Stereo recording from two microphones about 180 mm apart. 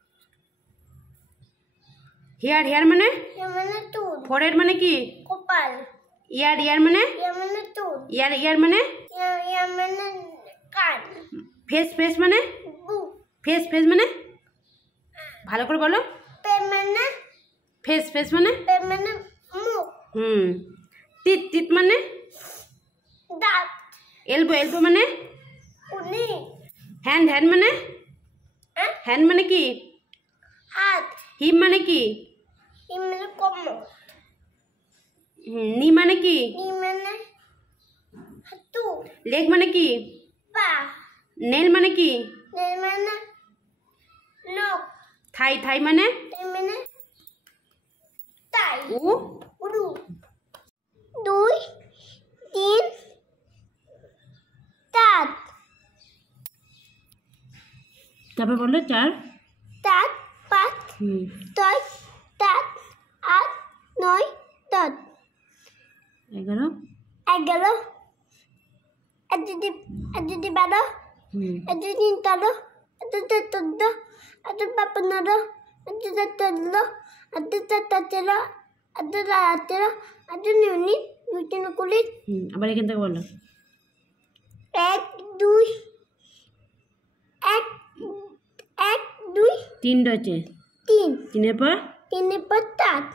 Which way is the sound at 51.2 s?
5° left (ahead or behind).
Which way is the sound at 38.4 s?
10° left (ahead or behind).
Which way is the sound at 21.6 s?
10° right (ahead or behind).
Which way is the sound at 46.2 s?
10° left (ahead or behind).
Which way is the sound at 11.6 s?
10° right (ahead or behind).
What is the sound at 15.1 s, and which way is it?
Babbling, 5° left (ahead or behind).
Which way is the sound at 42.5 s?
15° left (ahead or behind).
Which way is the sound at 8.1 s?
10° right (ahead or behind).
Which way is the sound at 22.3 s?
10° left (ahead or behind).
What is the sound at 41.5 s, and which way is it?
A woman's voice, 10° right (ahead or behind).